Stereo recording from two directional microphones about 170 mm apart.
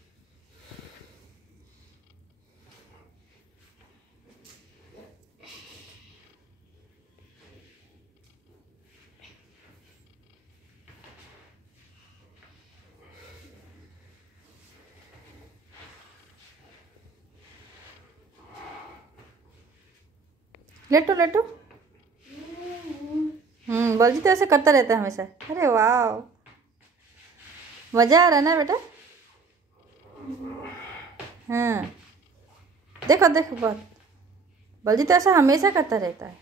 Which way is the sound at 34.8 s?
20° right (ahead or behind).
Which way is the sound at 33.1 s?
20° right (ahead or behind).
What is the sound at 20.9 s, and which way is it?
A woman's voice, 20° right (ahead or behind).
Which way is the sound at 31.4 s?
15° right (ahead or behind).